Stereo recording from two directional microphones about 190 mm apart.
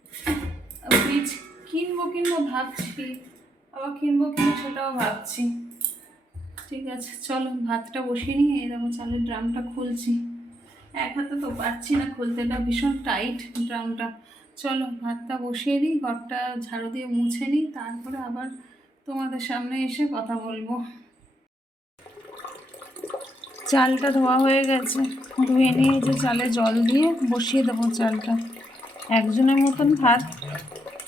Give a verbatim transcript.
Fridge কিনবো কিনবো ভাবছি, আবার কিনবো কিনবো সেটাও ভাবছি। ঠিক আছে চলো ভাতটা বসিয়ে নিয়ে এরকম চালের ড্রামটা খুলছি। এক হাতে তো পাচ্ছি না খুলতে, এটা ভীষণ টাইট ড্রামটা। চলো ভাতটা বসিয়ে নিই, ঘরটা ঝাড়ু দিয়ে মুছে নিই, তারপরে আবার তোমাদের সামনে এসে কথা বলবো। চালটা ধোয়া হয়ে গেছে, ধুয়ে নিয়ে যে চালে জল দিয়ে বসিয়ে দেবো চালটা। একজনের মতন ভাত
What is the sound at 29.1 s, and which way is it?
Speech, 40° left (ahead or behind).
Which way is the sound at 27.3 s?
20° left (ahead or behind).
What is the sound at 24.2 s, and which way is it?
Speech, 30° left (ahead or behind).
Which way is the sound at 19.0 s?
Centre (ahead or behind).